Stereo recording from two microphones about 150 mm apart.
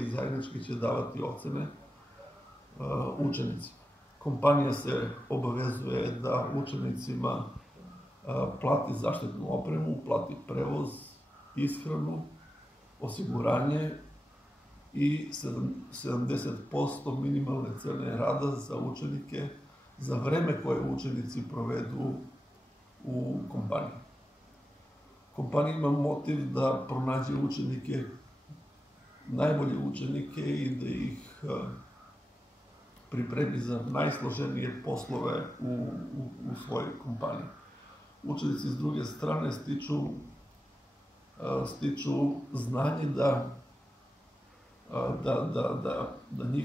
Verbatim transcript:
Zajednički će davati ocene učenicima. Kompanija se obavezuje da učenicima plati zaštitnu opremu, plati prevoz, ishranu, osiguranje i sedamdeset posto minimalne cene rada za učenike za vreme koje učenici provedu u kompaniji. Kompanija ima motiv da pronađe učenike, najbolje učenike i da ih pripremi za najsloženije poslove u, u, u svojoj kompaniji. Učenici s druge strane stiču, stiču znanje da, da, da, da, da njih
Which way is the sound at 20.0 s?
10° left (ahead or behind).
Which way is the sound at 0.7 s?
15° left (ahead or behind).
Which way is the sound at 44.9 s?
15° left (ahead or behind).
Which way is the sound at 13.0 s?
10° left (ahead or behind).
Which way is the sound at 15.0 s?
5° left (ahead or behind).